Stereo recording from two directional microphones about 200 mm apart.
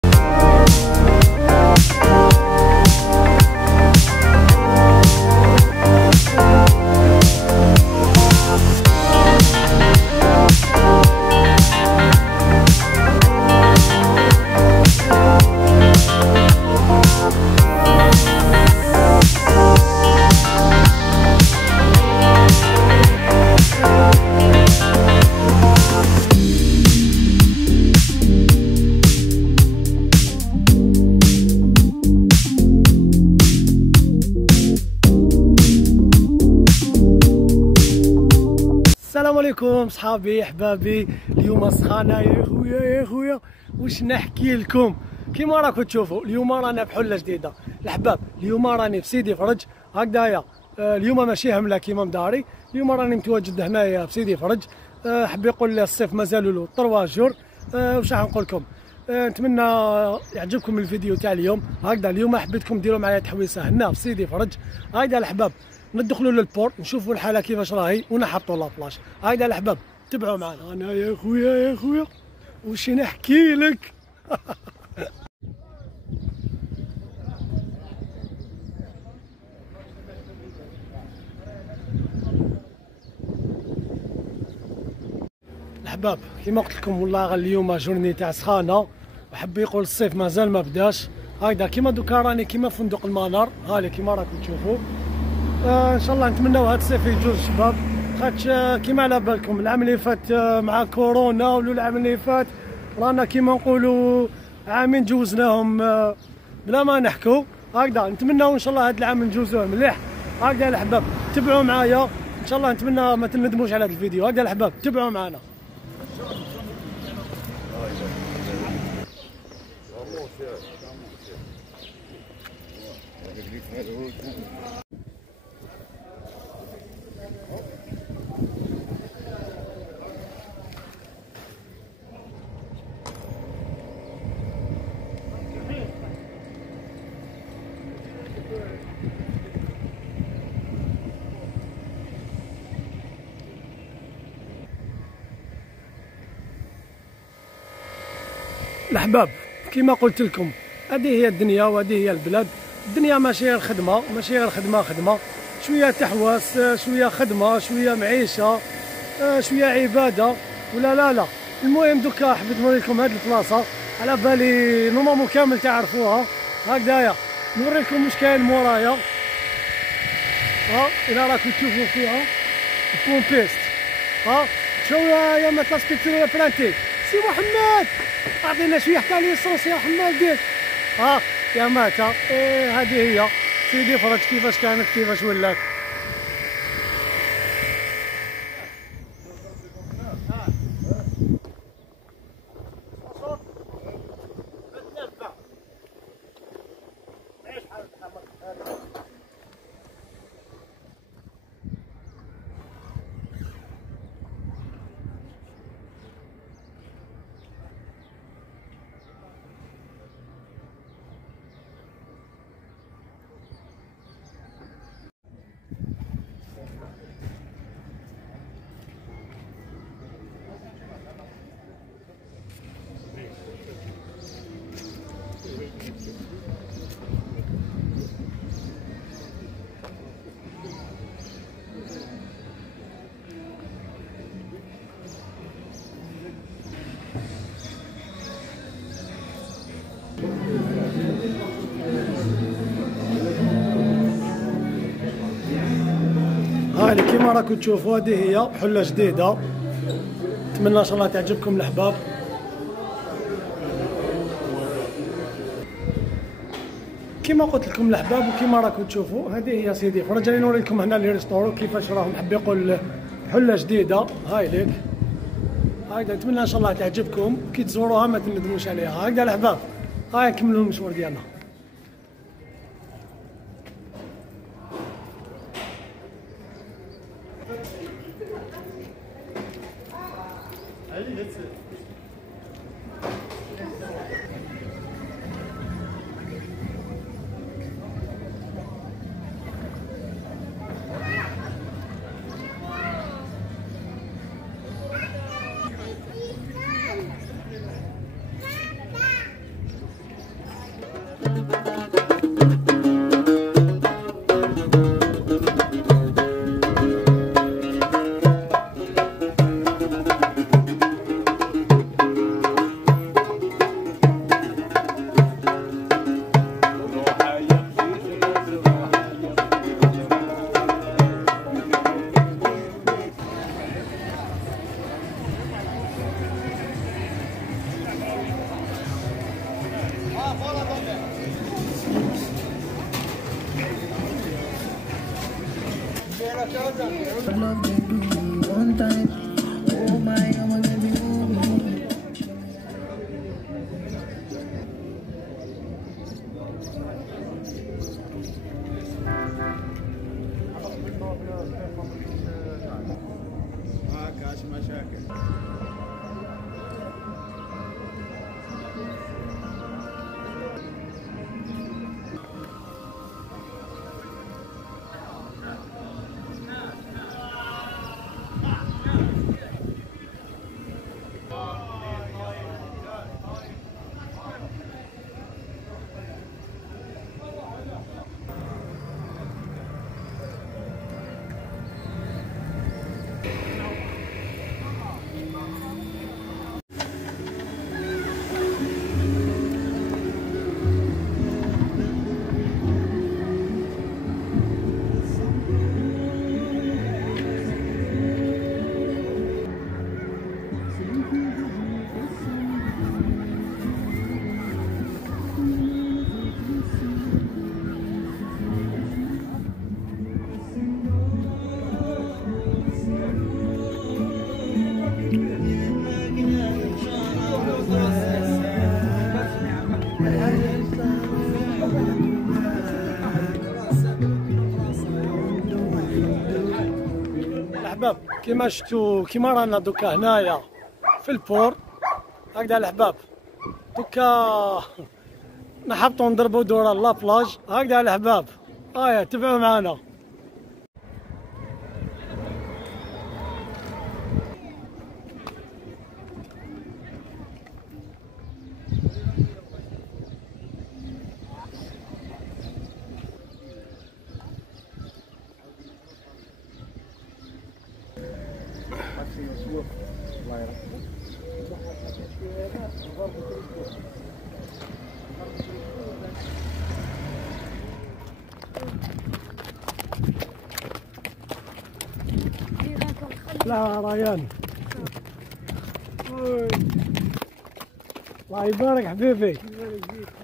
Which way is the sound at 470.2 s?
25° right (ahead or behind).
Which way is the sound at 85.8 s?
Centre (ahead or behind).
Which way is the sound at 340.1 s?
35° left (ahead or behind).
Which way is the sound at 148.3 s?
20° left (ahead or behind).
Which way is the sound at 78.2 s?
40° left (ahead or behind).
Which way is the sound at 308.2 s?
10° left (ahead or behind).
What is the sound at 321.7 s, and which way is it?
Music, 10° left (ahead or behind).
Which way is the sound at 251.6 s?
10° right (ahead or behind).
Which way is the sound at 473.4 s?
15° left (ahead or behind).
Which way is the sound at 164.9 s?
10° left (ahead or behind).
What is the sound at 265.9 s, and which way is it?
A man's voice, centre (ahead or behind).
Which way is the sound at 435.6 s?
Centre (ahead or behind).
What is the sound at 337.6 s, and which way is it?
Music, 15° left (ahead or behind).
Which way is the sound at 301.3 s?
Centre (ahead or behind).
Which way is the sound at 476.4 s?
5° right (ahead or behind).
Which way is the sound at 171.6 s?
50° right (ahead or behind).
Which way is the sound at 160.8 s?
5° right (ahead or behind).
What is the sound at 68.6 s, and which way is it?
A man's voice, centre (ahead or behind).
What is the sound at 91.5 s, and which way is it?
Speech, 5° left (ahead or behind).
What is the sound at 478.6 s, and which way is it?
Speech, 10° left (ahead or behind).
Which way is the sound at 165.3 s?
Centre (ahead or behind).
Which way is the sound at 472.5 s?
45° right (ahead or behind).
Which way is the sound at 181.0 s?
Centre (ahead or behind).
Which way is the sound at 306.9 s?
5° right (ahead or behind).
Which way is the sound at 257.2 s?
Centre (ahead or behind).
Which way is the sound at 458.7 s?
5° right (ahead or behind).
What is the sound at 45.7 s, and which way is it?
A man's voice, centre (ahead or behind).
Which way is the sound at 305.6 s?
20° left (ahead or behind).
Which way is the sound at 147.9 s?
Centre (ahead or behind).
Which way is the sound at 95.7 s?
Centre (ahead or behind).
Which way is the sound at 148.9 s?
10° right (ahead or behind).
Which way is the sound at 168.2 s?
Centre (ahead or behind).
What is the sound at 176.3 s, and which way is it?
Speech, centre (ahead or behind).